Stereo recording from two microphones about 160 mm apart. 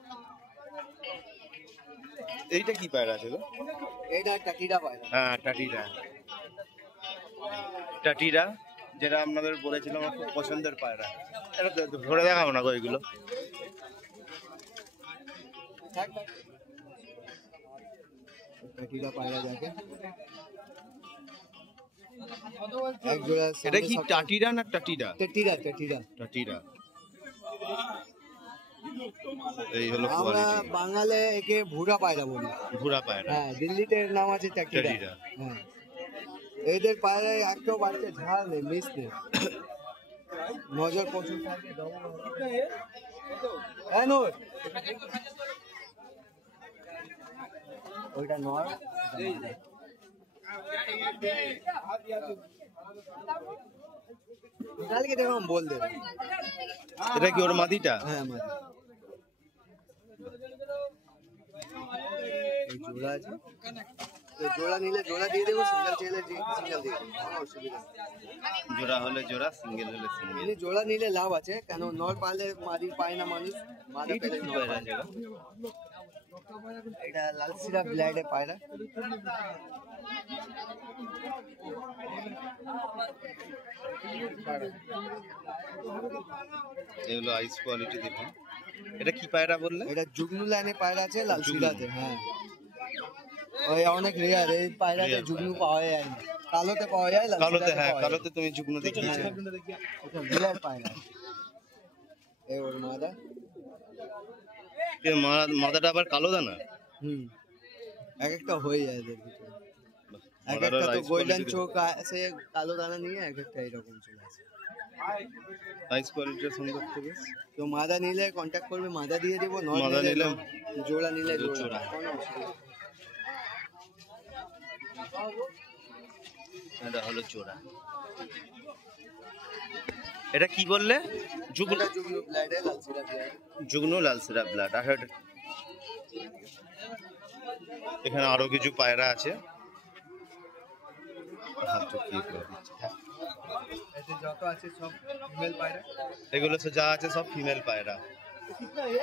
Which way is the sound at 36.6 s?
50° right (ahead or behind).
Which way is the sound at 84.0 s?
40° right (ahead or behind).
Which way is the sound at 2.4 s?
5° right (ahead or behind).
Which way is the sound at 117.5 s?
45° right (ahead or behind).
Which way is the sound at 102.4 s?
60° right (ahead or behind).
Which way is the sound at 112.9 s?
30° right (ahead or behind).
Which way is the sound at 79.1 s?
25° left (ahead or behind).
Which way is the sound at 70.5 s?
50° right (ahead or behind).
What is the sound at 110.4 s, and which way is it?
A man's voice, 45° right (ahead or behind).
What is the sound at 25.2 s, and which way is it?
A man's voice, 55° right (ahead or behind).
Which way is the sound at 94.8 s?
50° right (ahead or behind).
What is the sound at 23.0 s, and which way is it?
A man's voice, 55° right (ahead or behind).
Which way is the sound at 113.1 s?
45° right (ahead or behind).